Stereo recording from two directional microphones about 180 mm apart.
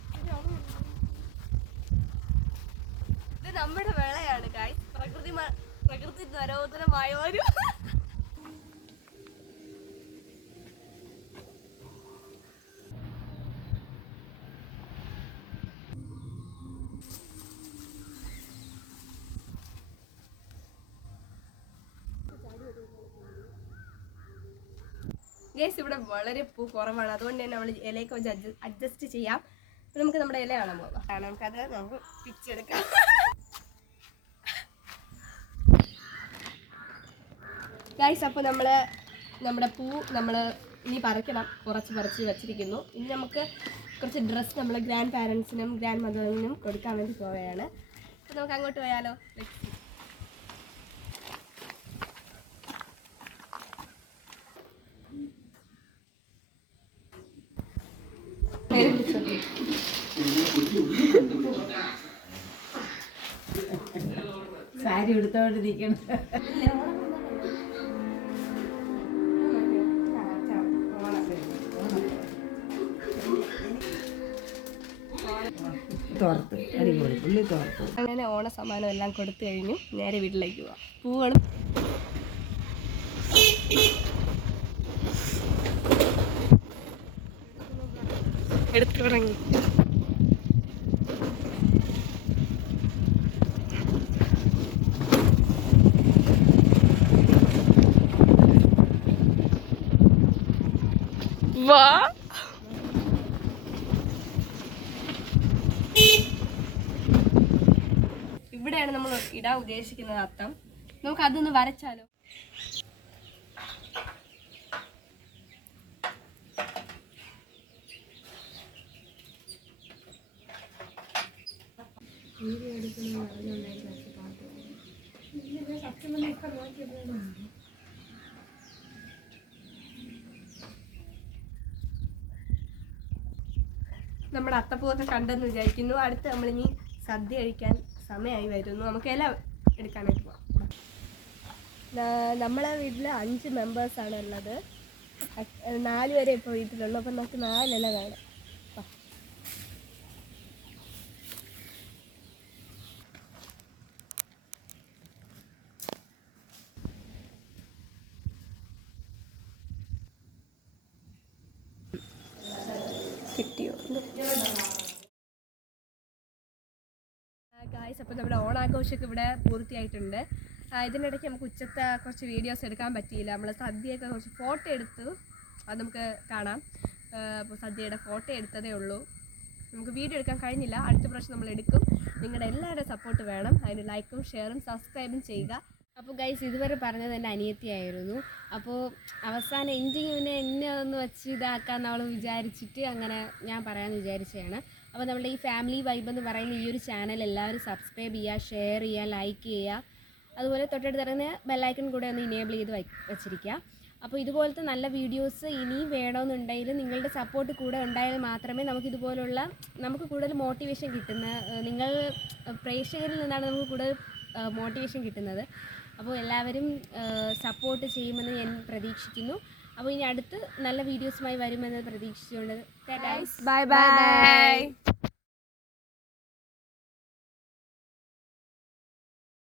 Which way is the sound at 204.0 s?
25° left (ahead or behind).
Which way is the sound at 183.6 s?
10° left (ahead or behind).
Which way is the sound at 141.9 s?
25° left (ahead or behind).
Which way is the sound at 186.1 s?
20° left (ahead or behind).